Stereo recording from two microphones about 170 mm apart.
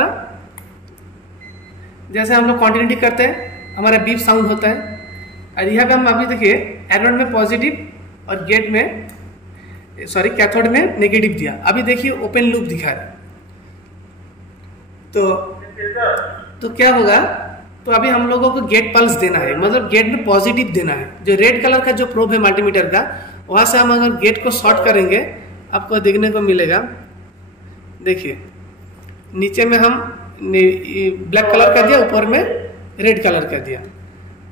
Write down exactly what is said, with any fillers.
जैसे हम लोग कॉन्टिन्यूटी करते हैं हमारा बीप साउंड होता है, और यहाँ पे हम अभी देखिए एनोड में पॉजिटिव और गेट में सॉरी कैथोड में नेगेटिव दिया। अभी देखिए ओपन लूप दिखा रहा है, तो तो क्या होगा, तो अभी हम लोगों को गेट पल्स देना है, मतलब गेट में पॉजिटिव देना है। जो रेड कलर का जो प्रोब है मल्टीमीटर का, वहां से हम अगर गेट को शॉर्ट करेंगे आपको देखने को मिलेगा, देखिए नीचे में हम ब्लैक कलर का दिया, ऊपर में रेड कलर का दिया।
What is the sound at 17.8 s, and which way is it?
A woman's voice, 75° left (ahead or behind).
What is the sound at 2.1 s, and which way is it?
Speech, 75° left (ahead or behind).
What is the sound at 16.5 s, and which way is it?
Speech, 70° left (ahead or behind).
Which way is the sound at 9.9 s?
85° left.